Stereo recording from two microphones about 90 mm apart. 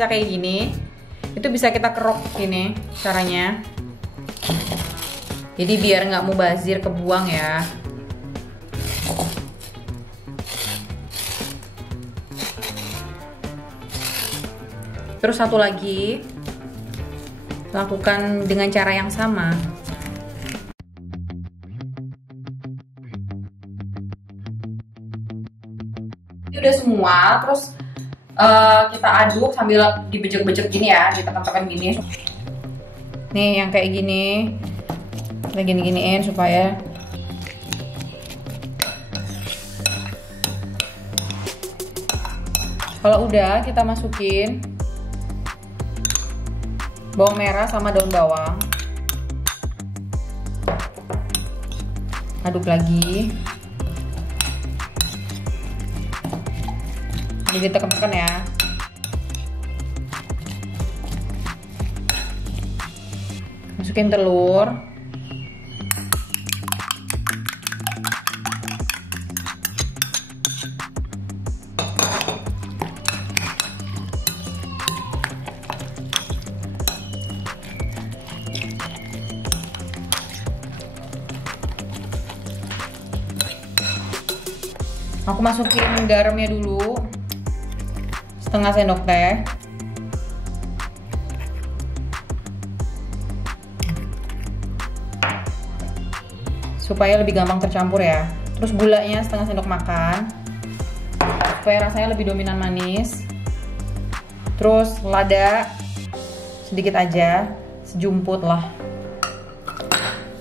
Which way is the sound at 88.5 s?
Centre (ahead or behind).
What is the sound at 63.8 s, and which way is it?
A woman's voice, 15° left (ahead or behind).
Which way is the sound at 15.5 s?
20° right (ahead or behind).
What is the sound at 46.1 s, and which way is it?
Music, 15° left (ahead or behind).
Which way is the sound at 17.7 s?
15° right (ahead or behind).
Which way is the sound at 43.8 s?
15° left (ahead or behind).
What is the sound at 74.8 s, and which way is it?
Music, 10° left (ahead or behind).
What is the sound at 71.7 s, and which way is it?
Cutlery, 20° left (ahead or behind).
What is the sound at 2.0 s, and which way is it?
A woman's voice, 10° left (ahead or behind).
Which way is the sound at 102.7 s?
5° left (ahead or behind).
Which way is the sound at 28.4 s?
20° left (ahead or behind).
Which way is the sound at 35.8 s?
Centre (ahead or behind).